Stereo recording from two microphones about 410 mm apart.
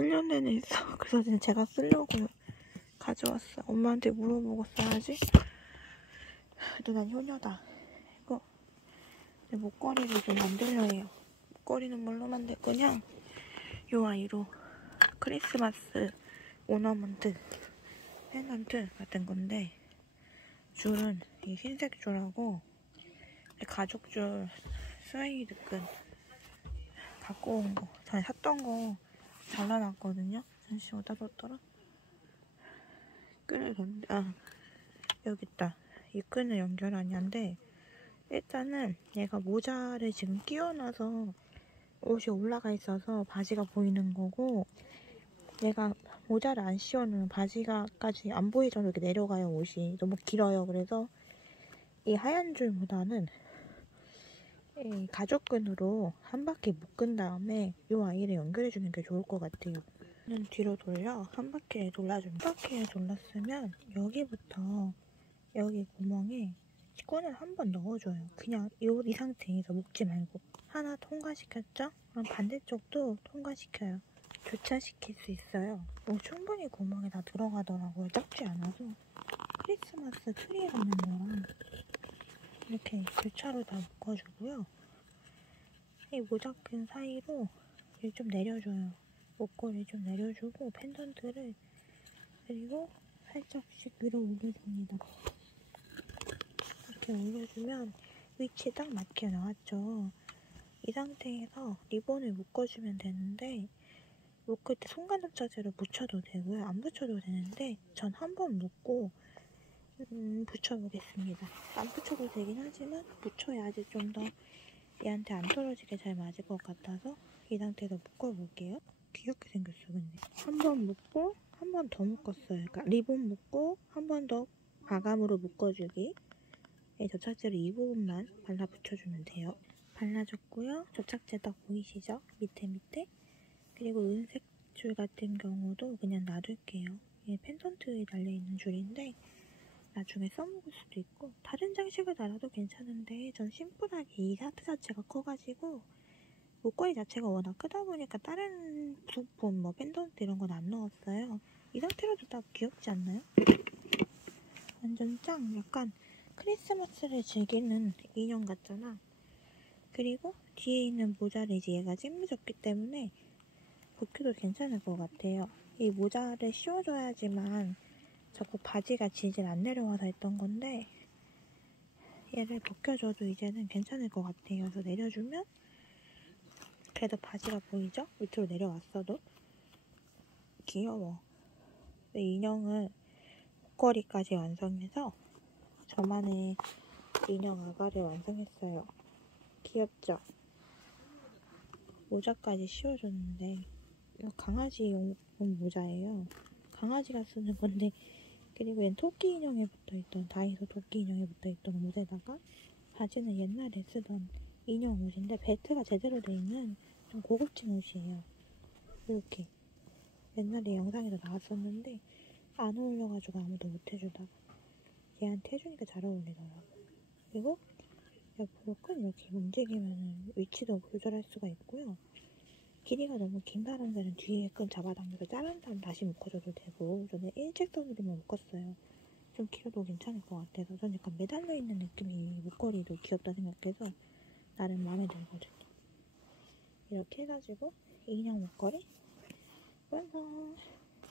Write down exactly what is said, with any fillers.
훈련대는 있어. 그 사진 제가 쓰려고 가져왔어. 엄마한테 물어보고 써야지. 그래도 난 효녀다. 이거 내 목걸이를 좀 만들려 해요. 목걸이는 뭘로 만들 거냐? 요 아이로 크리스마스 오너먼트 펜던트 같은 건데, 줄은 이 흰색 줄하고 가죽줄 스웨이드 끈 갖고 온 거, 전에 샀던 거 잘라놨거든요. 잠시 어디다 뒀더라? 끈을 던데, 아 여기 있다. 이 끈을 연결하냐인데, 일단은 얘가 모자를 지금 끼워놔서 옷이 올라가 있어서 바지가 보이는 거고, 얘가 모자를 안 씌워놓으면 바지가까지 안 보일 정도로 이렇게 내려가요. 옷이 너무 길어요. 그래서 이 하얀 줄보다는 이 가죽끈으로 한 바퀴 묶은 다음에 이 아이를 연결해주는 게 좋을 것 같아요. 뒤로 돌려 한 바퀴를 돌려줍니다. 한 바퀴를 돌렸으면 여기부터 여기 구멍에 끈을 한 번 넣어줘요. 그냥 이, 이 상태에서 묶지 말고. 하나 통과시켰죠? 그럼 반대쪽도 통과시켜요. 교차시킬 수 있어요. 뭐 충분히 구멍에 다 들어가더라고요. 작지 않아서. 크리스마스 트리에 넣는 거랑 이렇게 교차로 다 묶어주고요. 이 모자끈 사이로 좀 내려줘요. 목걸이 좀 내려주고 펜던트를, 그리고 살짝씩 위로 올려줍니다. 이렇게 올려주면 위치에 딱 맞게 나왔죠. 이 상태에서 리본을 묶어주면 되는데, 묶을 때 손가락자재로 붙여도 되고요. 안 붙여도 되는데 전 한 번 묶고 음, 붙여보겠습니다. 안 붙여도 되긴 하지만 붙여야지 좀 더 얘한테 안 떨어지게 잘 맞을 것 같아서 이 상태에서 묶어볼게요. 귀엽게 생겼어. 근데 한 번 묶고 한 번 더 묶었어요. 그러니까 리본 묶고 한 번 더 가감으로 묶어주기. 네, 접착제로 이 부분만 발라 붙여주면 돼요. 발라줬고요. 접착제 딱 보이시죠? 밑에 밑에. 그리고 은색 줄 같은 경우도 그냥 놔둘게요. 얘 펜던트에 달려있는 줄인데 나중에 써먹을 수도 있고, 다른 장식을 달아도 괜찮은데 전 심플하게 이 하트 자체가 커가지고 목걸이 자체가 워낙 크다 보니까 다른 소품, 뭐 펜던트 이런 건 안 넣었어요. 이 상태로도 딱 귀엽지 않나요? 완전 짱! 약간 크리스마스를 즐기는 인형 같잖아. 그리고 뒤에 있는 모자를 이제 얘가 찐무졌기 때문에 벗겨도 괜찮을 것 같아요. 이 모자를 씌워줘야지만 자꾸 바지가 질질 안 내려와서 했던 건데, 얘를 벗겨줘도 이제는 괜찮을 것 같아요. 그래서 내려주면 그래도 바지가 보이죠? 밑으로 내려왔어도. 귀여워. 이 인형을 목걸이까지 완성해서 저만의 인형 아가를 완성했어요. 귀엽죠? 모자까지 씌워줬는데, 이거 강아지용 모자예요. 강아지가 쓰는 건데, 그리고 얘는 토끼 인형에 붙어있던, 다이소 토끼 인형에 붙어있던 옷에다가 바지는 옛날에 쓰던 인형 옷인데 벨트가 제대로 돼있는 좀 고급진 옷이에요. 이렇게 옛날에 영상에도 나왔었는데 안 어울려가지고 아무도 못해주다가 얘한테 해주니까 잘 어울리더라고. 그리고 옆으로 끈 이렇게 움직이면 위치도 조절할 수가 있고요. 길이가 너무 긴 사람들은 뒤에 끈 잡아당겨서 자른 다음 다시 묶어줘도 되고, 저는 일직선으로만 묶었어요. 좀 길어도 괜찮을 것 같아서. 저는 약간 매달려 있는 느낌이 목걸이도 귀엽다 생각해서 나름 마음에 들거든요. 이렇게 해가지고 이 인형 목걸이 완성!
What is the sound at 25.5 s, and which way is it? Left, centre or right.
Speech, centre.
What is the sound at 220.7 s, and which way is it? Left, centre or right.
Speech, left.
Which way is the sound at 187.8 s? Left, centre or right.
Left.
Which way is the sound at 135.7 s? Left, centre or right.
Centre.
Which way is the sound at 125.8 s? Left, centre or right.
Left.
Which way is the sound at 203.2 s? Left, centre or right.
Left.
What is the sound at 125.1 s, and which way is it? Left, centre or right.
Speech, centre.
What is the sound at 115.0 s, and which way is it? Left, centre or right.
Speech, centre.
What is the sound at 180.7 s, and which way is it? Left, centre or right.
Speech, centre.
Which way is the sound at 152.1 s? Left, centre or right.
Left.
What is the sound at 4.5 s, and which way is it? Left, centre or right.
Speech, centre.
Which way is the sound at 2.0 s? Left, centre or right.
Centre.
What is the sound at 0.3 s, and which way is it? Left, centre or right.
Speech, centre.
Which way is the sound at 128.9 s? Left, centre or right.
Left.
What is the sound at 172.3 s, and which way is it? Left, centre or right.
Speech, centre.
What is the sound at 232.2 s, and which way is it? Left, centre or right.
Speech, centre.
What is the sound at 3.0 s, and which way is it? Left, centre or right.
Speech, centre.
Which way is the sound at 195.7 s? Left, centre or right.
Centre.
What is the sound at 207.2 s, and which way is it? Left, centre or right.
Speech, centre.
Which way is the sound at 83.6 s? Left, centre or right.
Centre.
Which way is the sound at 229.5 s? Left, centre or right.
Centre.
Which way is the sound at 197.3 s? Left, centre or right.
Centre.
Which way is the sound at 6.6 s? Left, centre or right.
Centre.